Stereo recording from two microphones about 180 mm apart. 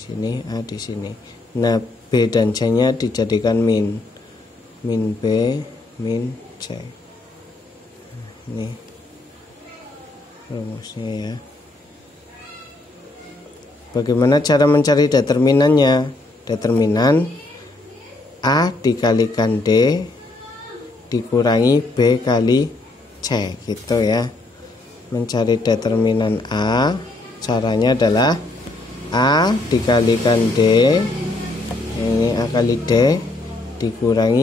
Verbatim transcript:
Sini A di sini. Nah, B dan C-nya dijadikan min. Min B, min C. Ini rumusnya ya. Bagaimana cara mencari determinannya? Determinan A dikalikan D dikurangi B kali C, gitu ya. Mencari determinan A, caranya adalah A dikalikan D, ini A kali D dikurangi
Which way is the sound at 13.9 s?
20° left (ahead or behind).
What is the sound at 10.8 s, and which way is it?
Speech, 25° left (ahead or behind).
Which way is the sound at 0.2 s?
20° left (ahead or behind).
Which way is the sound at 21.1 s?
20° left (ahead or behind).